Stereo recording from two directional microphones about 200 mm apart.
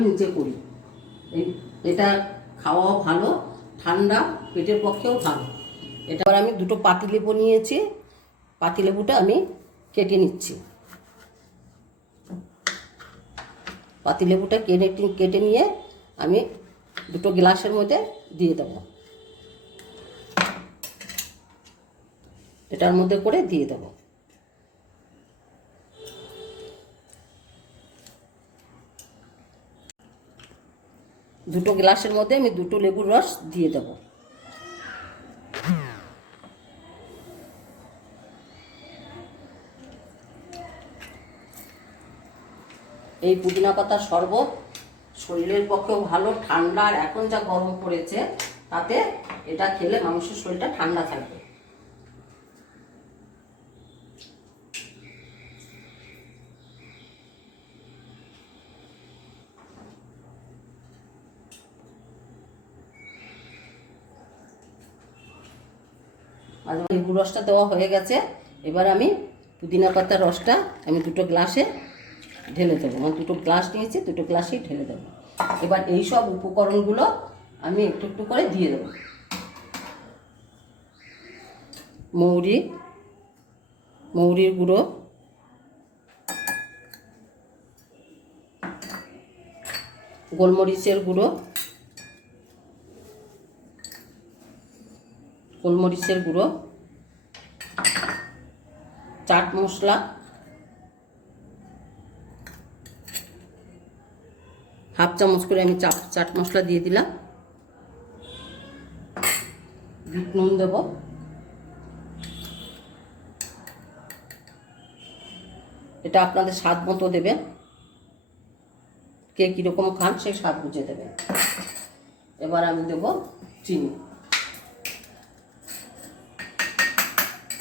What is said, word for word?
নিচে করি। এটা খাওয়াও ভালো, ঠান্ডা, পেটের পক্ষেও ভালো। এটা আমি দুটো পাতিলেবু নিয়েছি, পাতিলেবুটা আমি কেটে নিচ্ছি। পাতিলেবুটা কেটে কেটে নিয়ে আমি দুটো গ্লাসের মধ্যে দিয়ে দেব, এটার মধ্যে করে দিয়ে দেব। দুটো গ্লাসের মধ্যে আমি দুটো লেবুর রস দিয়ে দেব। এই পুদিনা পাতার শরবত শরীরের পক্ষেও ভালো, ঠান্ডা, আর এখন যা গরম পড়েছে তাতে এটা খেলে মানুষের শরীরটা ঠান্ডা থাকবে। লেবু রসটা দেওয়া হয়ে গেছে, এবার আমি পুদিনা পাতার রসটা আমি দুটো গ্লাসে ঢেলে দেবো। আমার দুটো গ্লাস নিয়েছি, দুটো গ্লাসেই ঢেলে দেবো। এবার এই সব উপকরণগুলো আমি একটু একটু করে দিয়ে দেবো। মৌরি, মৌরির গুঁড়ো, গোলমরিচের গুঁড়ো, গোলমরিচের গুঁড়ো, চাট মশলা, হাফ চামচ করে আমি চাট চাট মশলা দিয়ে দিলাম। বিট নুন দেব, এটা আপনাদের স্বাদ মতো দেবেন, কে কীরকম খান সেই স্বাদ বুঝে দেবেন। এবার আমি দেব চিনি।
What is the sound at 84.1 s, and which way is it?
Speech, 40° right (ahead or behind).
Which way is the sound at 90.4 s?
30° right (ahead or behind).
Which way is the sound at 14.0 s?
45° right (ahead or behind).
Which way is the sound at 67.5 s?
40° right (ahead or behind).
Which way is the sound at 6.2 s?
45° right (ahead or behind).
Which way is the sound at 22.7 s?
45° right (ahead or behind).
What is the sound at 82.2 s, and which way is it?
Speech, 40° right (ahead or behind).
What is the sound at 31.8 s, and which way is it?
Speech, 50° right (ahead or behind).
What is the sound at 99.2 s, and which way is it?
Speech, 40° right (ahead or behind).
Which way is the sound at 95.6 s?
30° right (ahead or behind).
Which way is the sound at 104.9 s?
50° right (ahead or behind).